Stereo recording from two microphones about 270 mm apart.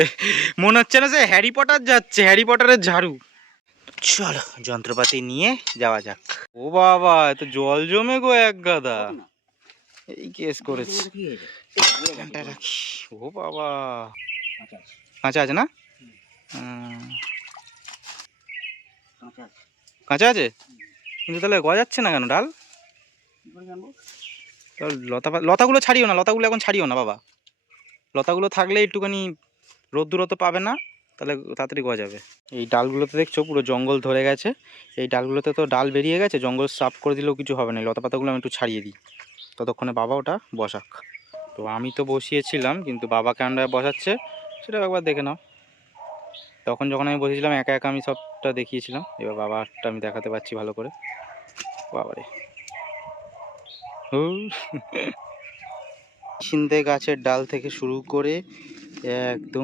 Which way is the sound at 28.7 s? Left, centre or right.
Centre.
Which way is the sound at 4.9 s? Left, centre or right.
Right.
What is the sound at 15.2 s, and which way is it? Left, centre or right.
Speech, centre.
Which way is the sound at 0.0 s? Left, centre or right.
Centre.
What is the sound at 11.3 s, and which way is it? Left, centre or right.
Speech, centre.